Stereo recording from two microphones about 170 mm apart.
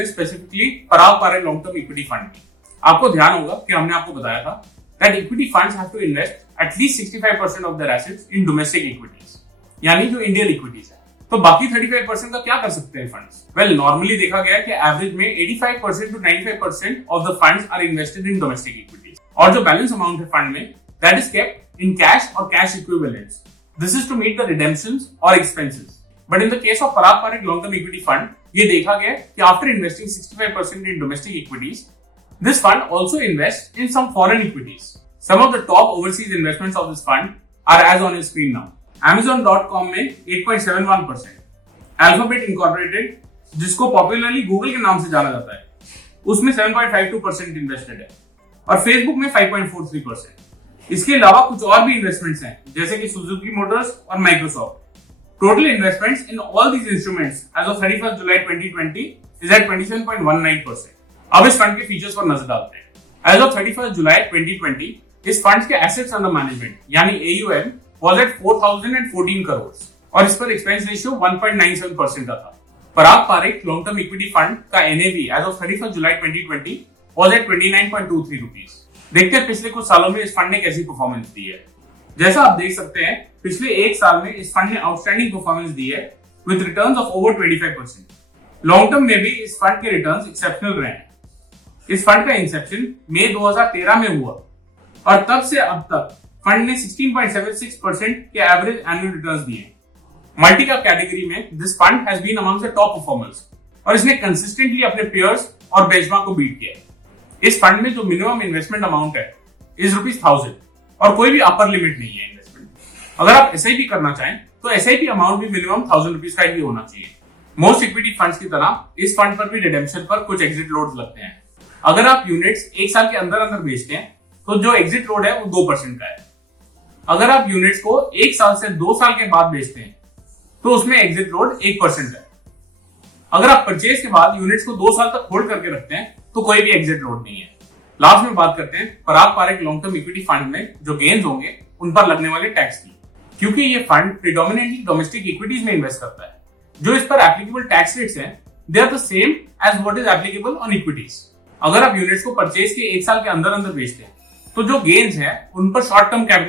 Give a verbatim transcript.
Specifically पराग पारे long term equity fund. आपको ध्यान होगा कि हमने आपको बताया था that equity funds have to invest at least sixty-five percent of their assets in domestic equities, यानी जो इंडियन इक्विटीज है। तो बाकी thirty-five percent का क्या कर सकते हैं फंड्स? वेल नॉर्मली देखा गया है कि एवरेज में eighty-five percent to ninety-five percent of the funds are invested in domestic equities, और जो बैलेंस अमाउंट है फंड में that is kept in cash or cash equivalents. This is to meet the redemptions or expenses. But in the case of Parag Parekh long term equity fund, ये देखा गया कि after investing sixty-five percent in domestic equities, this fund also invests in some foreign equities. Some of the top overseas investments of this fund are as on your screen now. Amazon dot com में eight point seven one percent, Alphabet Incorporated जिसको popularly Google के नाम से जाना जाता है, उसमें seven point five two percent invested है, और Facebook में five point four three percent. इसके अलावा कुछ और भी इन्वेस्टमेंट्स हैं जैसे कि सुजुकी मोटर्स और Microsoft. Total investments in all these instruments as of thirty-first July twenty twenty is eight twenty-seven point one nine percent. अब इस फंड के फीचर्स पर नजर डालते हैं। As of thirty-first July twenty twenty इस फंड के एसेट्स अंडर मैनेजमेंट यानी A U M was at four thousand fourteen crore और इस पर expense ratio one point nine seven percent का था। पराग Parekh long term equity fund का N A V as of thirty-first July twenty twenty was at twenty-nine point two three rupees. देखते हैं पिछले कुछ सालों में इस फंड ने कैसी परफॉर्मेंस दी है। जैसा आप देख सकते हैं पिछले एक साल में इस फंड ने आउटस्टैंडिंग परफॉर्मेंस दी है with returns of over twenty-five percent। Long term में भी इस फंड के रिटर्न्स एक्सेप्शनल रहे हैं। इस फंड का इंसेप्शन मई दो हज़ार तेरह में हुआ और तब से अब तक फंड ने sixteen point seven six percent के एवरेज एनुअल रिटर्न्स दिए। मल्टी कैप कैटेगरी में this fund has been among the top performers और इसने कंसिस्टेंटली अपने पेयर्स और बेंचमार्क को बीट किया। इस फंड में जो मिनिमम इन्वेस्टमेंट अमाउंट है इज रुपीज थाउजेंड और कोई भी अपर लिमिट नहीं है इन्वेस्टमेंट। अगर आप एस आई पी करना चाहें तो एस आई पी अमाउंट भी मिनिमम थाउजेंड रुपीज का ही होना चाहिए। मोस्ट इक्विटी फंड्स की तरह इस फंड पर भी रिडेम्पशन पर कुछ एग्जिट लोड्स लगते हैं। अगर आप यूनिट्स एक साल के अंदर अंदर बेचते हैं तो जो एग्जिट लोड है वो दो परसेंट का है। अगर आप यूनिट्स को एक साल से दो साल के बाद बेचते हैं तो उसमें एग्जिट लोड एक परसेंट है। अगर आप परचेज के बाद यूनिट्स को दो साल तक होल्ड करके रखते हैं तो कोई भी एग्जिट लोड नहीं है। लास्ट में बात करते हैं पराग Parekh long term equity fund में जो गेन्स होंगे उन पर लगने वाले टैक्स की। क्योंकि ये फंड प्रिडोमिनेटली डोमेस्टिक इक्विटीज में इन्वेस्ट करता है, जो इस पर एप्लीकेबल टैक्स रेट्स हैं they are the same as what is applicable on equities. अगर आप यूनिट्स को परचेज के एक साल के अंदर अंदर बेचते हैं तो जो गेन्स है उन पर शॉर्ट टर्म कैपिटल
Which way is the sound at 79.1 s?
20° right (ahead or behind).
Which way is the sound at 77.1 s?
15° right (ahead or behind).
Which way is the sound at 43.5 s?
Centre (ahead or behind).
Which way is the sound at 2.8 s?
15° right (ahead or behind).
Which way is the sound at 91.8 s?
5° right (ahead or behind).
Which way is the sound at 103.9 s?
20° right (ahead or behind).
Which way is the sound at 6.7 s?
20° right (ahead or behind).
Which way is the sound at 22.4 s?
15° right (ahead or behind).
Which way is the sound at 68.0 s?
20° right (ahead or behind).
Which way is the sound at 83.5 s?
5° right (ahead or behind).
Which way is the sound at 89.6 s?
10° right (ahead or behind).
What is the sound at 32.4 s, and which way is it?
Speech, 15° right (ahead or behind).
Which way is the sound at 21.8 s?
15° right (ahead or behind).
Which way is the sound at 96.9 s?
15° right (ahead or behind).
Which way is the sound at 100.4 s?
15° right (ahead or behind).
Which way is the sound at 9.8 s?
15° right (ahead or behind).